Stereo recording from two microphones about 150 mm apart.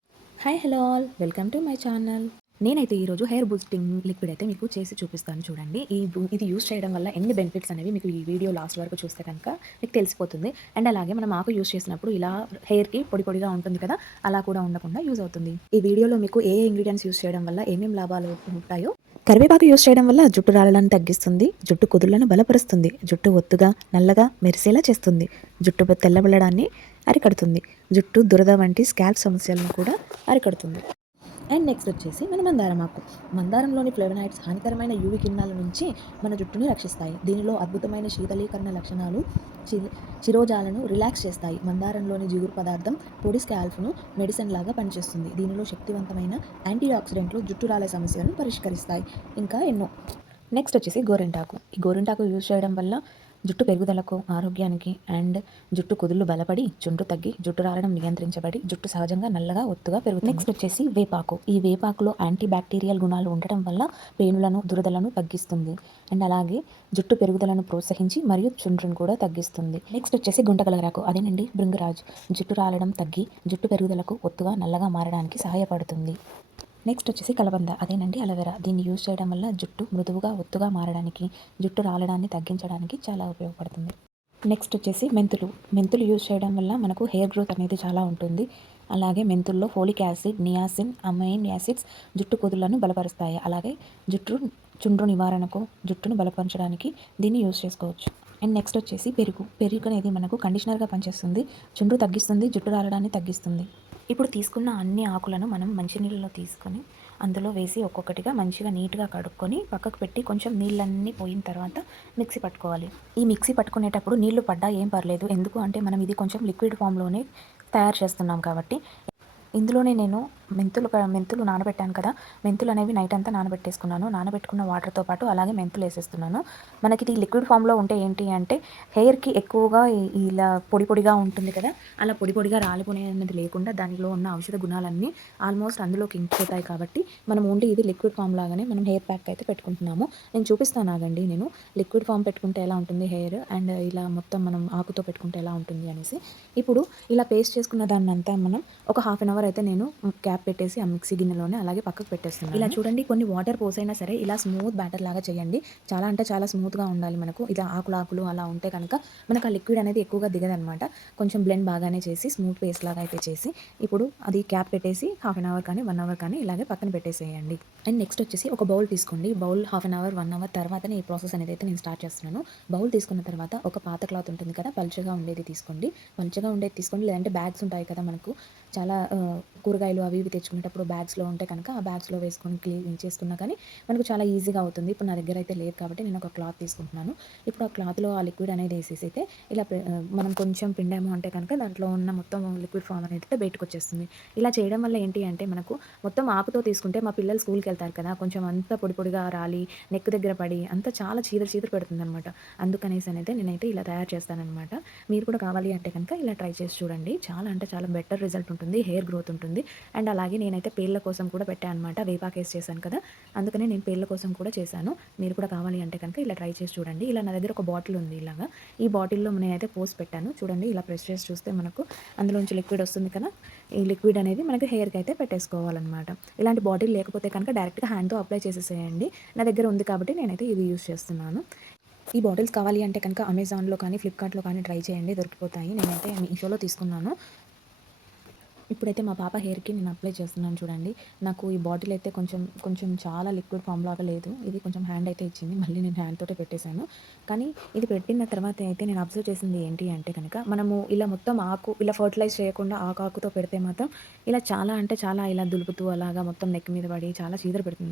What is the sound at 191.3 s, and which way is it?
Speech, 25° right (ahead or behind).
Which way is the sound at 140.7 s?
25° right (ahead or behind).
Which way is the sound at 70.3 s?
30° right (ahead or behind).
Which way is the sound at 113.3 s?
15° right (ahead or behind).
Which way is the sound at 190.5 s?
15° right (ahead or behind).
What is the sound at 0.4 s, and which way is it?
Speech, 40° right (ahead or behind).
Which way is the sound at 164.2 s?
20° right (ahead or behind).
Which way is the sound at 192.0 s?
10° right (ahead or behind).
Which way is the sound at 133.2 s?
30° right (ahead or behind).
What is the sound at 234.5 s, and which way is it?
Speech, 25° right (ahead or behind).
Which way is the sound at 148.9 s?
20° right (ahead or behind).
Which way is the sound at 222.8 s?
15° right (ahead or behind).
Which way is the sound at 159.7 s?
20° right (ahead or behind).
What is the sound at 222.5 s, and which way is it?
Speech, centre (ahead or behind).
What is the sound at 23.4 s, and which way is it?
Speech, 50° right (ahead or behind).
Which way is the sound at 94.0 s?
35° right (ahead or behind).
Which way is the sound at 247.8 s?
15° right (ahead or behind).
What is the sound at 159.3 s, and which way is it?
A woman's voice, 40° right (ahead or behind).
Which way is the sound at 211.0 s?
10° right (ahead or behind).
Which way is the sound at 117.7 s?
10° right (ahead or behind).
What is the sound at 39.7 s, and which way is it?
A woman's voice, 30° right (ahead or behind).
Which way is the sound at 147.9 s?
45° right (ahead or behind).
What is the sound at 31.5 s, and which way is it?
A woman's voice, 30° right (ahead or behind).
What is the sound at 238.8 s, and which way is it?
Speech, 30° right (ahead or behind).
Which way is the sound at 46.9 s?
30° right (ahead or behind).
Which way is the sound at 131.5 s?
75° right (ahead or behind).